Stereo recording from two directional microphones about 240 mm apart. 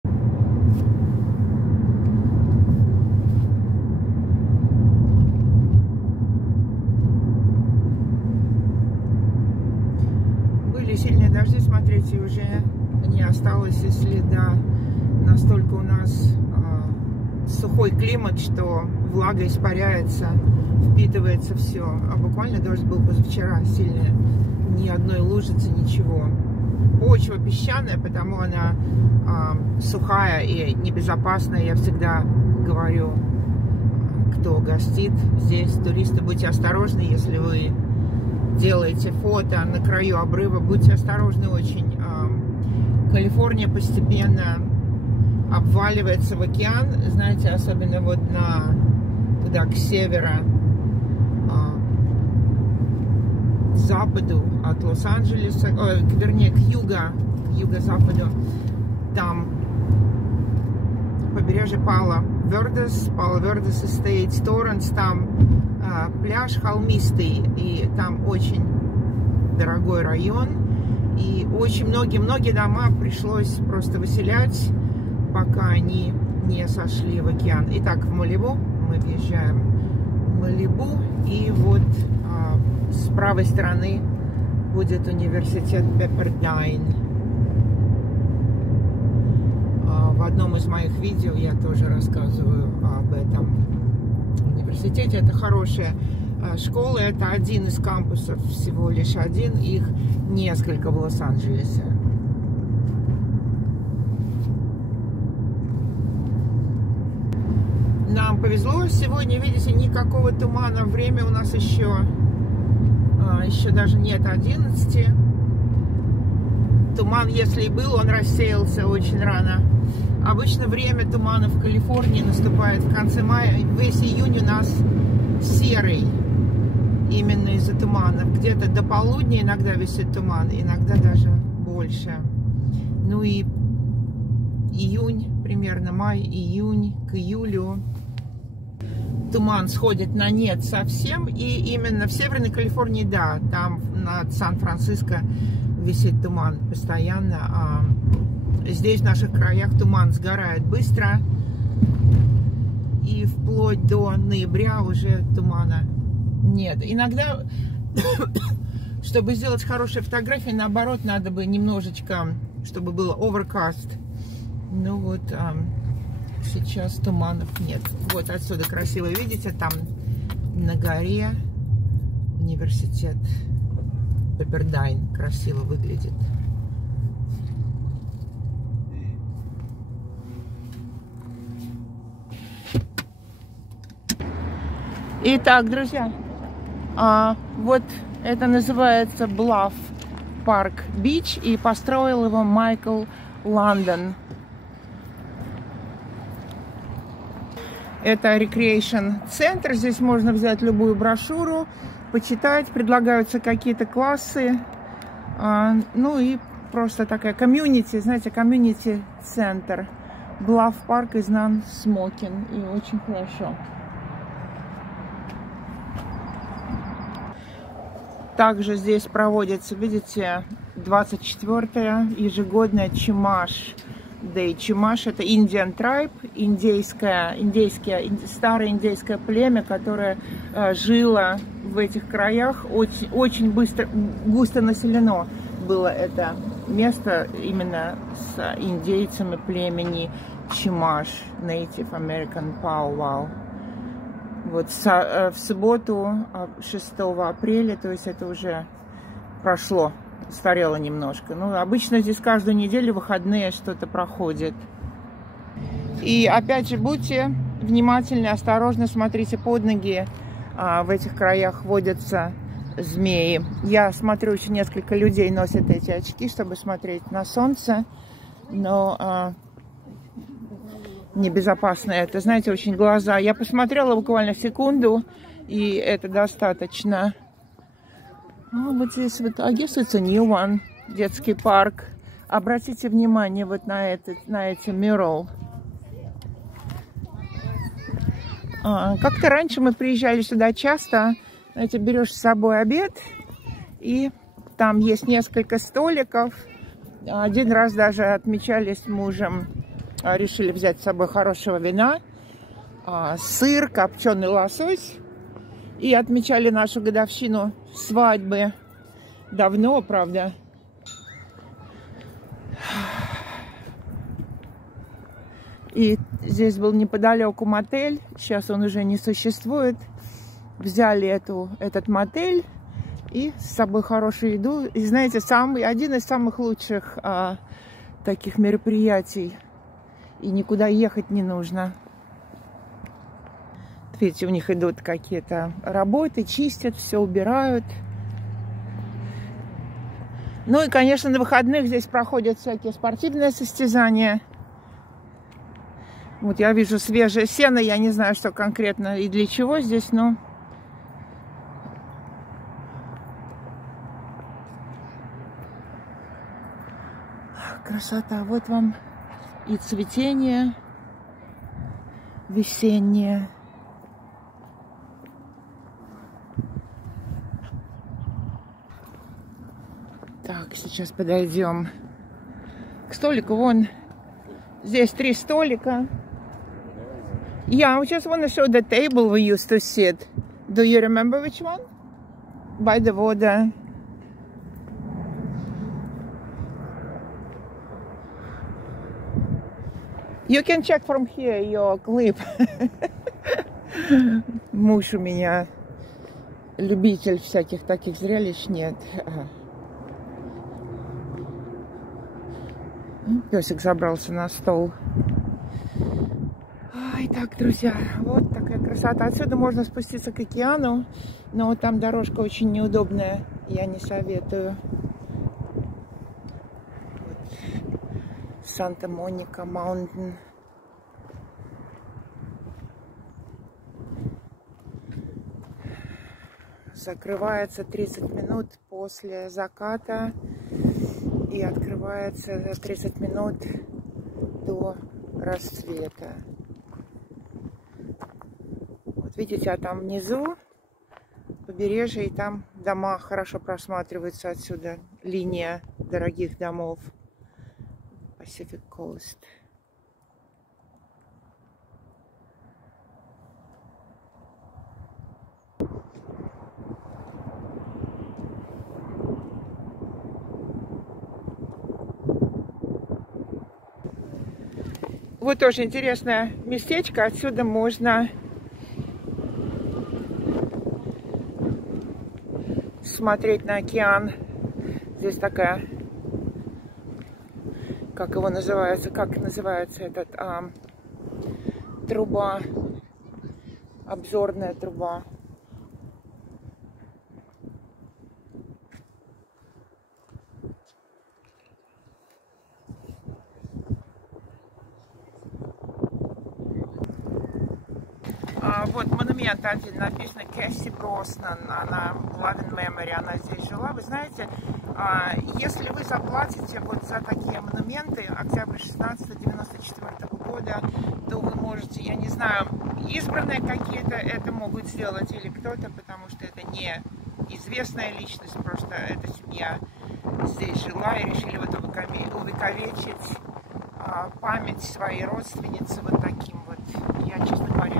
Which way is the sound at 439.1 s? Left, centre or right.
Centre.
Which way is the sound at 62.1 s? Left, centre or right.
Centre.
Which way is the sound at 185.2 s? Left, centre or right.
Centre.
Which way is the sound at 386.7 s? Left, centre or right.
Right.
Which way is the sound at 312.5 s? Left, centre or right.
Centre.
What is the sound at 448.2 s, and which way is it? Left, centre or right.
Speech, centre.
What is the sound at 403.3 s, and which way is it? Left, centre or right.
Speech, centre.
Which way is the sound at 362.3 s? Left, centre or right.
Centre.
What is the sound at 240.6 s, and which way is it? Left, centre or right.
Speech, centre.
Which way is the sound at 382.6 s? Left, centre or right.
Centre.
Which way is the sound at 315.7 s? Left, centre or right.
Centre.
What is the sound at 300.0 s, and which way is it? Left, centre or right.
Speech, centre.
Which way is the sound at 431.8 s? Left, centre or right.
Centre.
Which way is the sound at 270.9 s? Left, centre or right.
Centre.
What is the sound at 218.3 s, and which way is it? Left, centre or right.
Speech, centre.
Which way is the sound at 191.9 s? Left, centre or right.
Centre.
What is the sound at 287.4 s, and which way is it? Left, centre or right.
Children playing, right.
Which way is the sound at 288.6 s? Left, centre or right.
Centre.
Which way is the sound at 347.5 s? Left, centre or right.
Centre.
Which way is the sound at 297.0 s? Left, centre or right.
Right.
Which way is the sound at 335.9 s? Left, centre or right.
Centre.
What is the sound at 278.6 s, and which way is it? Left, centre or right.
Speech, centre.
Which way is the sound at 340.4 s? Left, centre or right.
Centre.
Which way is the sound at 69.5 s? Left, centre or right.
Centre.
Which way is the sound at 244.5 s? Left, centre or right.
Centre.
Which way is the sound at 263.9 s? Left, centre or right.
Centre.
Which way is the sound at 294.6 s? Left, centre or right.
Centre.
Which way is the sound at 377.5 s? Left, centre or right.
Centre.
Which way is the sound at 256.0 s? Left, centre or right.
Centre.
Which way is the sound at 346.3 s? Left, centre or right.
Centre.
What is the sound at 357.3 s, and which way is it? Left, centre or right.
Speech, centre.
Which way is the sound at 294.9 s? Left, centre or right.
Centre.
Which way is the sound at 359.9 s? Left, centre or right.
Centre.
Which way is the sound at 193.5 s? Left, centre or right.
Centre.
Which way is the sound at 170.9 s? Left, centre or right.
Centre.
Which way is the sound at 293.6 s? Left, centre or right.
Centre.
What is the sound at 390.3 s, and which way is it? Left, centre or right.
Speech, centre.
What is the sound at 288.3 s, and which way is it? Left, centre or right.
Cat, right.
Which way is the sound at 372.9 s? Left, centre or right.
Centre.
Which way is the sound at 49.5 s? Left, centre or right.
Centre.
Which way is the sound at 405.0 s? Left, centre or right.
Centre.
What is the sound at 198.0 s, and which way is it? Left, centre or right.
Speech, centre.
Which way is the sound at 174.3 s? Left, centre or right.
Centre.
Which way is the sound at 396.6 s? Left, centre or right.
Right.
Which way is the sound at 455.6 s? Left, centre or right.
Centre.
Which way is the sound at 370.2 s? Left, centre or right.
Centre.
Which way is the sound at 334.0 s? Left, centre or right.
Centre.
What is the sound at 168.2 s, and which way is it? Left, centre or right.
Speech, centre.